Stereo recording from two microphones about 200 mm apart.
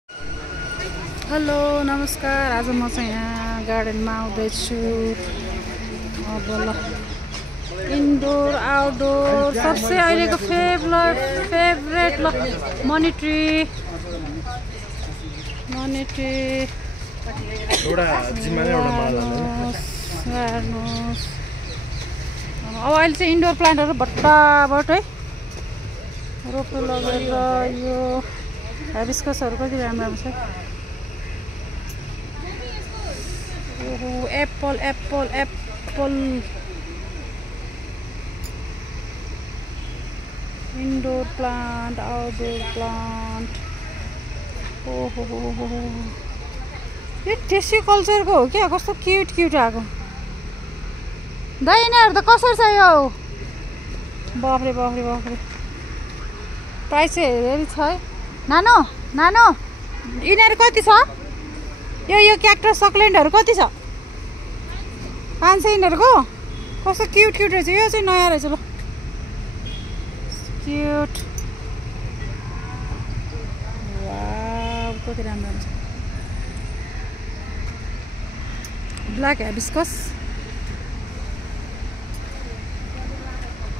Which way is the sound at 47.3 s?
10° right (ahead or behind).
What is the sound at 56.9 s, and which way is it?
Speech, centre (ahead or behind).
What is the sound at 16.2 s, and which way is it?
Speech, centre (ahead or behind).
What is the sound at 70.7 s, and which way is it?
Speech, 5° right (ahead or behind).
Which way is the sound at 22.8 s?
5° right (ahead or behind).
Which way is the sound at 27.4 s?
5° right (ahead or behind).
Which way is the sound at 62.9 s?
15° right (ahead or behind).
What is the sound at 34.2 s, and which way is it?
Speech, 5° right (ahead or behind).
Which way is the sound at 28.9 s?
10° right (ahead or behind).